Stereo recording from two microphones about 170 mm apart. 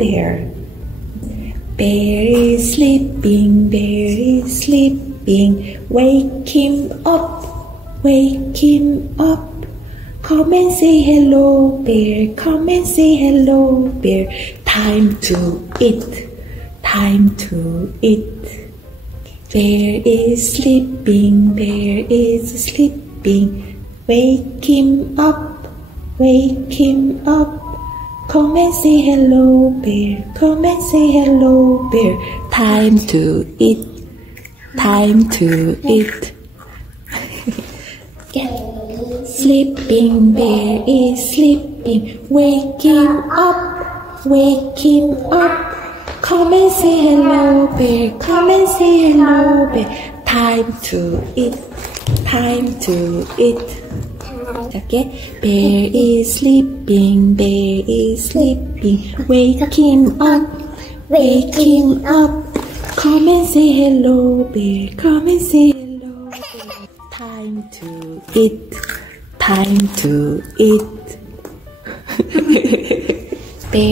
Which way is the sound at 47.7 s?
35° right (ahead or behind).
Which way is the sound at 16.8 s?
35° right (ahead or behind).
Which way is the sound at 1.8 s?
40° right (ahead or behind).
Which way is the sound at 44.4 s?
30° right (ahead or behind).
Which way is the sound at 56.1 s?
25° right (ahead or behind).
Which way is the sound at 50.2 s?
40° right (ahead or behind).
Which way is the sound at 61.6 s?
30° right (ahead or behind).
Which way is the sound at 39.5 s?
40° right (ahead or behind).